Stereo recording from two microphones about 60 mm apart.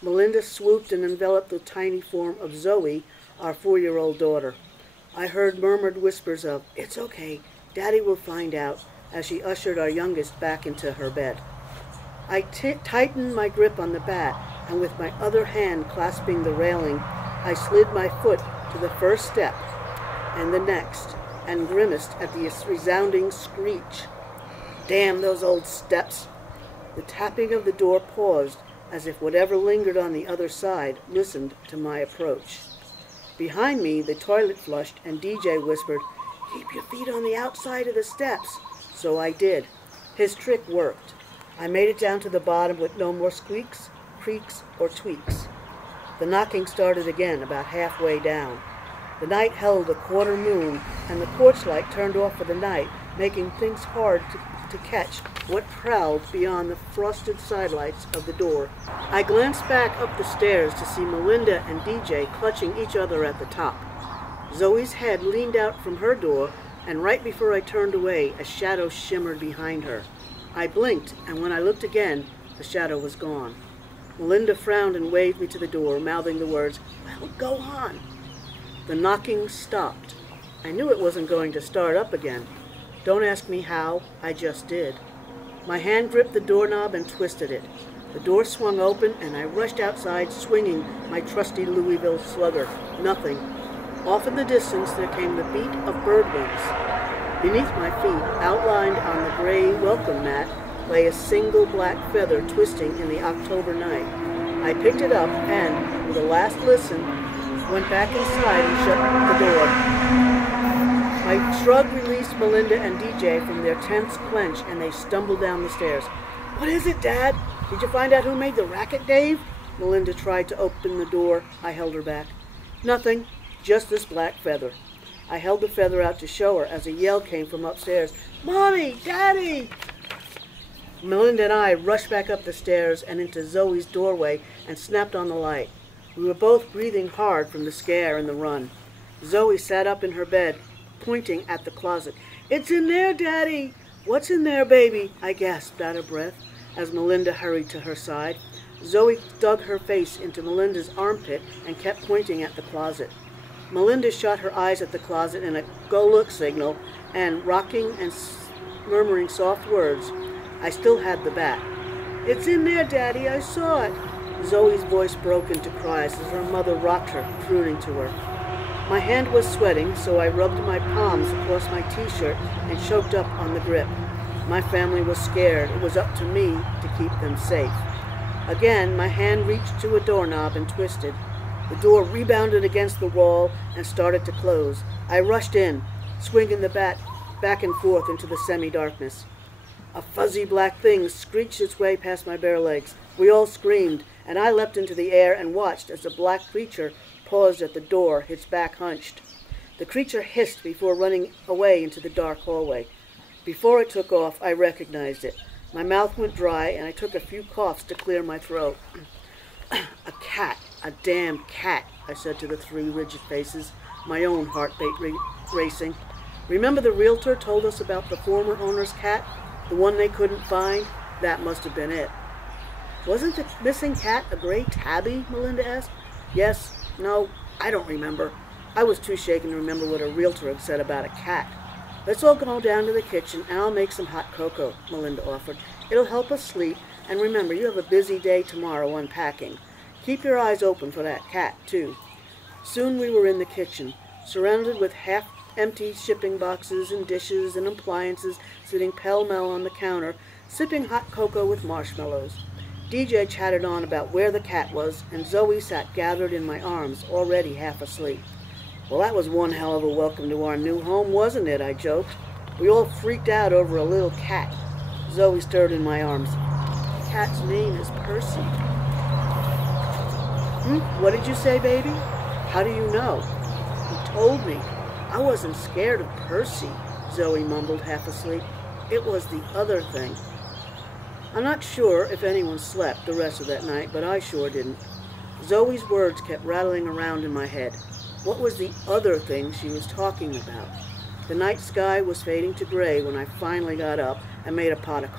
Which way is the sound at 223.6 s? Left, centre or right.
Centre.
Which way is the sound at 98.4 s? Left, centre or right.
Centre.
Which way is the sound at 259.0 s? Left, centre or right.
Centre.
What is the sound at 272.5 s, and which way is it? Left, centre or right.
Speech, centre.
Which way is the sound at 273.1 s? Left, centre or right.
Right.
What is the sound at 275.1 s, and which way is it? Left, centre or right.
Speech, centre.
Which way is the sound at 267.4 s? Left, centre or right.
Centre.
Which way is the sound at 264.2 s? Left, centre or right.
Centre.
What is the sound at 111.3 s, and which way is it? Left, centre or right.
Speech, centre.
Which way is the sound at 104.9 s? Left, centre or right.
Centre.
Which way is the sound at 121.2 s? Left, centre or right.
Centre.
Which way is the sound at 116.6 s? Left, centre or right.
Centre.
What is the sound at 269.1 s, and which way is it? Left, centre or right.
Clip-clop, right.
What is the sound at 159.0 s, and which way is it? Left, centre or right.
Speech, centre.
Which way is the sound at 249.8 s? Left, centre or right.
Centre.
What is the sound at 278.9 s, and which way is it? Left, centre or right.
Speech, centre.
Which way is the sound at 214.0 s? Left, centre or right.
Centre.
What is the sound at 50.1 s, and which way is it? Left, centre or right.
Speech, right.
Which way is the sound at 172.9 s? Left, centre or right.
Centre.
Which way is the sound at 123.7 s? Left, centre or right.
Centre.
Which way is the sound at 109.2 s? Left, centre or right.
Right.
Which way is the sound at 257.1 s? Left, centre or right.
Right.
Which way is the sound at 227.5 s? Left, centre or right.
Centre.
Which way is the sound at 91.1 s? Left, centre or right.
Centre.